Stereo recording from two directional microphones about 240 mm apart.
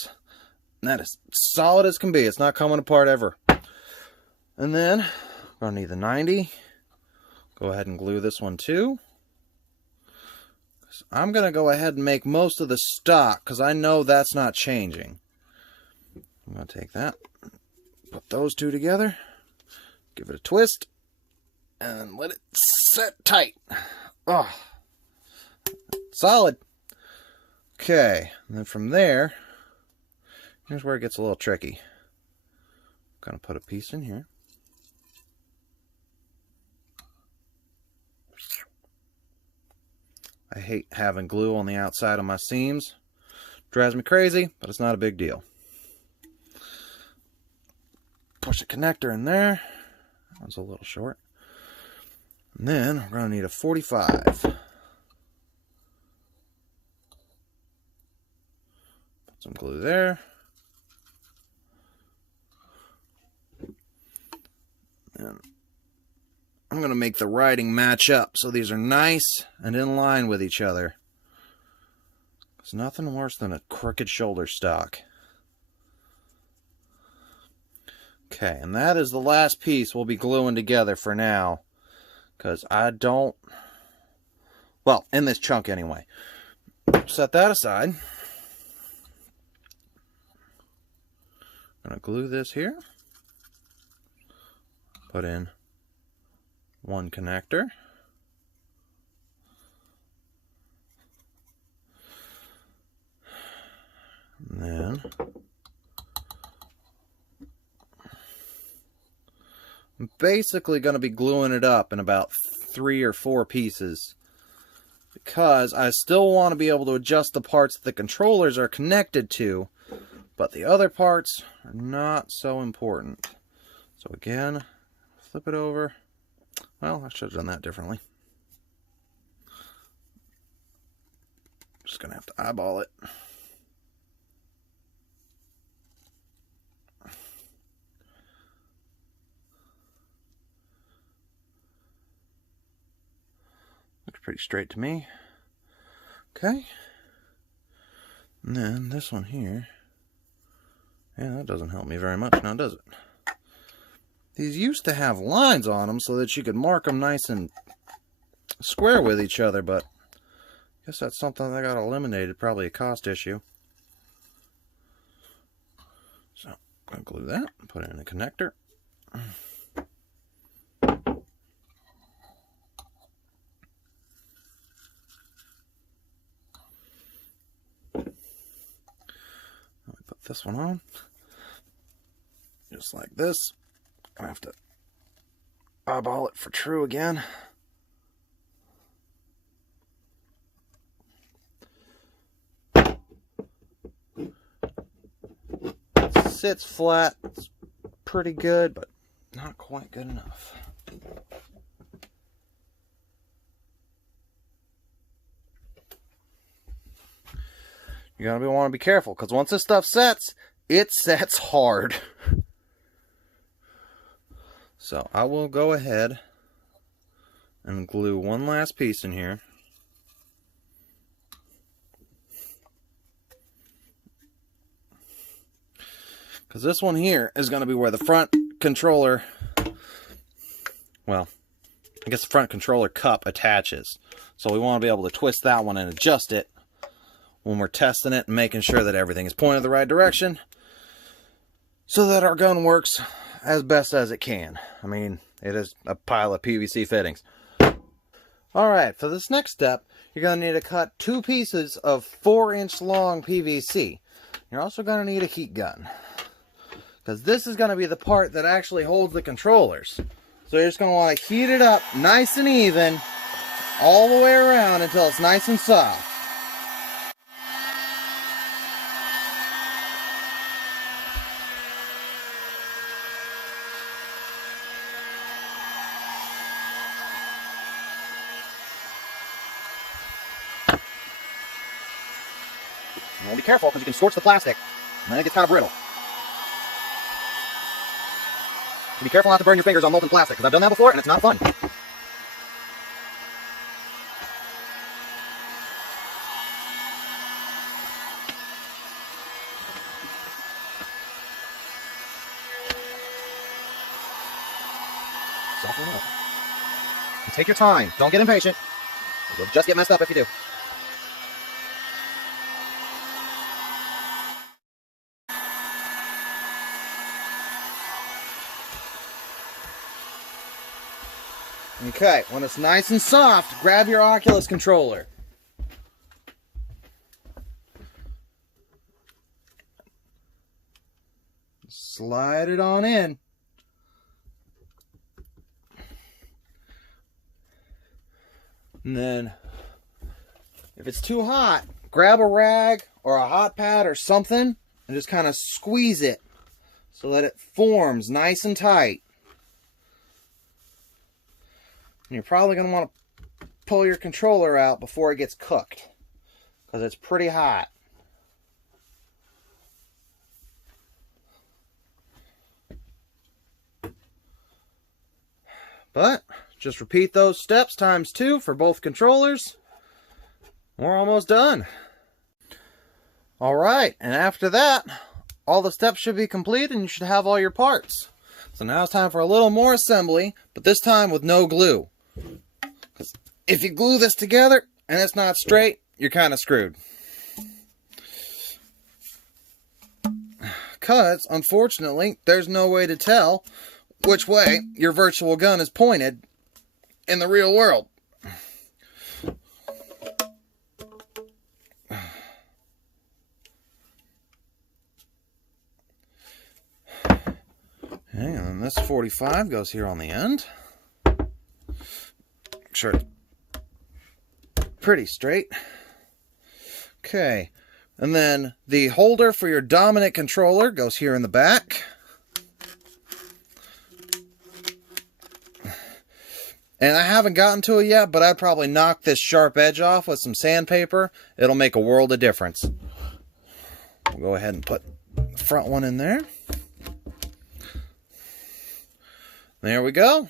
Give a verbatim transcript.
that. And that is solid as can be. It's not coming apart ever. And then I'm going to need the ninety. Go ahead and glue this one too. I'm going to go ahead and make most of the stock because I know that's not changing. I'm going to take that, put those two together, give it a twist, and let it set tight. Oh, solid. Okay, and then from there, here's where it gets a little tricky. I'm going to put a piece in here. I hate having glue on the outside of my seams. Drives me crazy, but it's not a big deal. Push a connector in there. That one's a little short. And then we're going to need a forty-five. Put some glue there. And I'm going to make the writing match up so these are nice and in line with each other. There's nothing worse than a crooked shoulder stock. Okay, and that is the last piece we'll be gluing together for now. Because I don't... Well, in this chunk anyway. Set that aside. I'm going to glue this here. Put in one connector. And then I'm basically going to be gluing it up in about three or four pieces because I still want to be able to adjust the parts that the controllers are connected to, but the other parts are not so important. So again, flip it over. Well, I should have done that differently. Just going to have to eyeball it. Looks pretty straight to me. Okay. And then this one here. Yeah, that doesn't help me very much now, does it? These used to have lines on them so that you could mark them nice and square with each other, but I guess that's something that got eliminated, probably a cost issue. So I'm going to glue that, put it in a connector. Let me put this one on, just like this. I have to eyeball it for true again. It sits flat. It's pretty good, but not quite good enough. You're going to want to be careful because once this stuff sets, it sets hard. So I will go ahead and glue one last piece in here. Because this one here is going to be where the front controller, well, I guess the front controller cup attaches. So we want to be able to twist that one and adjust it when we're testing it and making sure that everything is pointed the right direction so that our gun works as best as it can. I mean, it is a pile of P V C fittings. Alright, for this next step, you're going to need to cut two pieces of four inch long P V C. You're also going to need a heat gun, because this is going to be the part that actually holds the controllers. So you're just going to want to heat it up nice and even all the way around until it's nice and soft. And be careful, because you can scorch the plastic and then it gets kind of brittle. So be careful not to burn your fingers on molten plastic, because I've done that before and it's not fun. Soften it up. And take your time. Don't get impatient. You'll just get messed up if you do. Okay, when it's nice and soft, grab your Oculus controller. Slide it on in. And then, if it's too hot, grab a rag or a hot pad or something and just kind of squeeze it so that it forms nice and tight. And you're probably going to want to pull your controller out before it gets cooked, because it's pretty hot. But just repeat those steps times two for both controllers. We're almost done. Alright, and after that, all the steps should be complete and you should have all your parts. So now it's time for a little more assembly, but this time with no glue. Because if you glue this together and it's not straight, you're kind of screwed. Because, unfortunately, there's no way to tell which way your virtual gun is pointed in the real world. Okay, and then this forty-five goes here on the end. Make sure it's pretty straight. Okay, and then the holder for your dominant controller goes here in the back. And I haven't gotten to it yet, but I'd probably knock this sharp edge off with some sandpaper. It'll make a world of difference. We'll go ahead and put the front one in there. There we go.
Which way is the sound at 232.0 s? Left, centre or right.
Right.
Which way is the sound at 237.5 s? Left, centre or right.
Right.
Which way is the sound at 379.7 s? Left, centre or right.
Right.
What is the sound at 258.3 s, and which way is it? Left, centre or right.
Speech, left.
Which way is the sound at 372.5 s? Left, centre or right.
Centre.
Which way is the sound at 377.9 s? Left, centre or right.
Right.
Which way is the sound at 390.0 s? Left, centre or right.
Right.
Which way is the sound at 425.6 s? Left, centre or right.
Right.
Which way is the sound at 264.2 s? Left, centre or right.
Left.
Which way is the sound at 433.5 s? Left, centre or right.
Right.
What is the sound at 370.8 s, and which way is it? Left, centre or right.
Speech, left.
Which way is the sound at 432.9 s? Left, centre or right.
Centre.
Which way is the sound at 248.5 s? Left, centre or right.
Centre.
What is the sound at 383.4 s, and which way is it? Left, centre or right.
Speech, right.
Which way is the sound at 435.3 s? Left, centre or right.
Right.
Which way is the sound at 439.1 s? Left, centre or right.
Right.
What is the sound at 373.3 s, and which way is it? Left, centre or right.
Speech, centre.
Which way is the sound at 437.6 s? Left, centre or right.
Right.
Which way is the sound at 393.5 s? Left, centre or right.
Right.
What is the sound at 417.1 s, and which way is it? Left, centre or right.
Speech, right.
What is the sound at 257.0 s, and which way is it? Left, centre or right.
Speech, centre.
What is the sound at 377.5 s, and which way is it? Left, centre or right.
Speech, centre.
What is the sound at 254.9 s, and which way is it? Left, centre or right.
Speech, centre.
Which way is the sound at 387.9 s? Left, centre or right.
Right.